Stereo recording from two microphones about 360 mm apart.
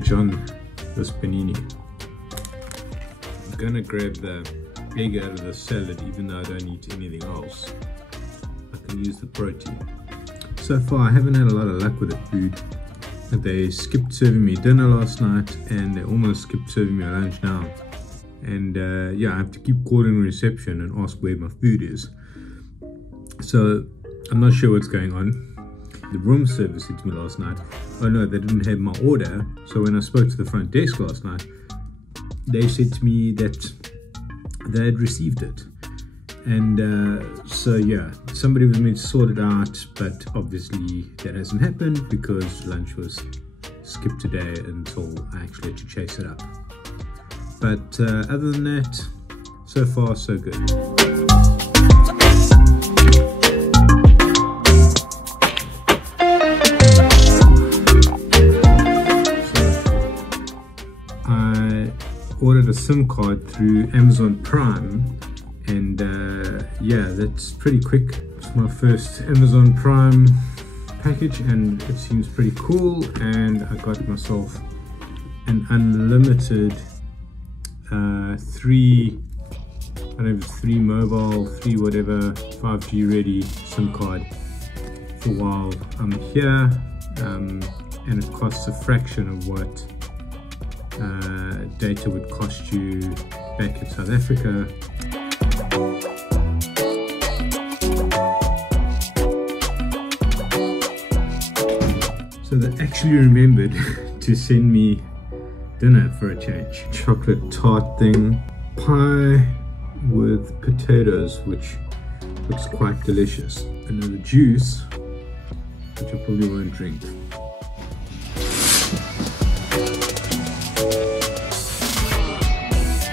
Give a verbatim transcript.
John this panini. I'm gonna grab the egg out of the salad, even though I don't eat anything else. I can use the protein. So far I haven't had a lot of luck with the food. They skipped serving me dinner last night, and they almost skipped serving me lunch now. And uh, yeah, I have to keep calling reception and ask where my food is. So I'm not sure what's going on. The room service said to me last night, oh no, they didn't have my order. So when I spoke to the front desk last night, they said to me that they had received it. And uh, so yeah, somebody was meant to sort it out, but obviously that hasn't happened because lunch was skipped today until I actually had to chase it up. But uh, other than that, so far so good. Ordered a SIM card through Amazon Prime, and uh, yeah, that's pretty quick. It's my first Amazon Prime package and it seems pretty cool, and I got myself an unlimited uh, three, I don't know if it's three mobile, three whatever, five G ready SIM card for while I'm here, um, and it costs a fraction of what Uh, data would cost you back in South Africa. So they actually remembered to send me dinner for a change. Chocolate tart thing, pie with potatoes, which looks quite delicious. Another juice, which I probably won't drink.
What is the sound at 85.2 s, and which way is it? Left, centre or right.
Speech, centre.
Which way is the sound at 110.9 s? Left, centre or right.
Centre.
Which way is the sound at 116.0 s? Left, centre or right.
Centre.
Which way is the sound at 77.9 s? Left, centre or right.
Centre.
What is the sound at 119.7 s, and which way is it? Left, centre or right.
Music, centre.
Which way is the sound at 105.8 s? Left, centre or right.
Centre.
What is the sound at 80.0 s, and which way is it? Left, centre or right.
Speech, centre.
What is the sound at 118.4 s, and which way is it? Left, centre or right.
Music, centre.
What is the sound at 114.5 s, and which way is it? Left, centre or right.
Speech, centre.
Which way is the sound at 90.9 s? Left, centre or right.
Centre.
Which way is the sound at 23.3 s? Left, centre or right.
Centre.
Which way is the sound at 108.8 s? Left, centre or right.
Centre.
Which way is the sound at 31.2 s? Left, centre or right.
Centre.